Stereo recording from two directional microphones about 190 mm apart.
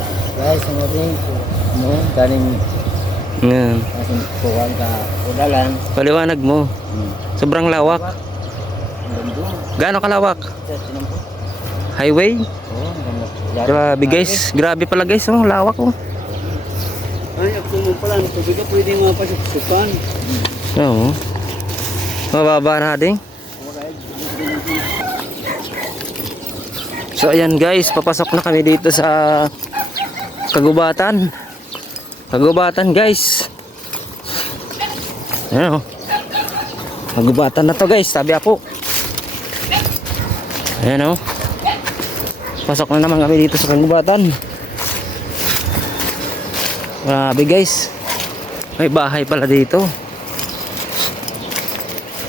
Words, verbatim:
Dahil sa maring ko, no, taning yan. Asing kuwan ka udalan. Paliwanag mo. Hmm. Sobrang lawak. Gaano kalawak? Highway? Oh, grabe guys. Grabe pala guys. Oh, lawak oh. Ay, ako mo pala. Tubig ka pwede nga pasok-sukan. Oo. Mababa na din. So ayan guys. Papasok na kami dito sa Kagubatan. Kagubatan guys. Ayan o. Kagubatan na to guys. Sabi ako. Ayan o. Pasok na naman kami dito sa Kagubatan. Grabe guys. May bahay pala dito.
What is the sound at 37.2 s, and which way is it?
Speech, 30° left (ahead or behind).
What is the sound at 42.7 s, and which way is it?
Speech, 5° left (ahead or behind).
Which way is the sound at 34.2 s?
30° left (ahead or behind).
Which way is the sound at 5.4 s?
5° left (ahead or behind).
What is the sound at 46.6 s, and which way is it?
Speech, 10° left (ahead or behind).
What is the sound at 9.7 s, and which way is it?
Speech, centre (ahead or behind).